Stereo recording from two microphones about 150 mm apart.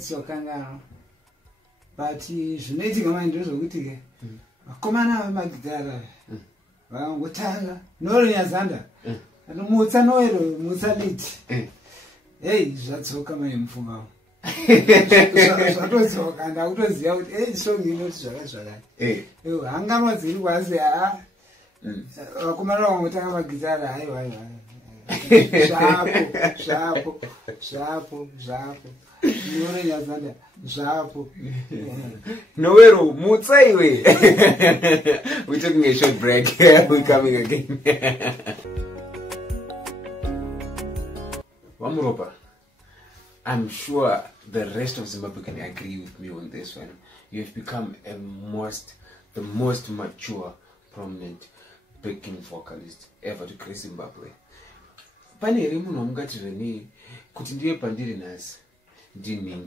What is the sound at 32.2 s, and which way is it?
A man's voice, 10° left (ahead or behind).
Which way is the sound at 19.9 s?
20° right (ahead or behind).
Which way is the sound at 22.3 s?
20° right (ahead or behind).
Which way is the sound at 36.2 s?
20° left (ahead or behind).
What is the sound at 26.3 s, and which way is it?
A man's voice, 20° left (ahead or behind).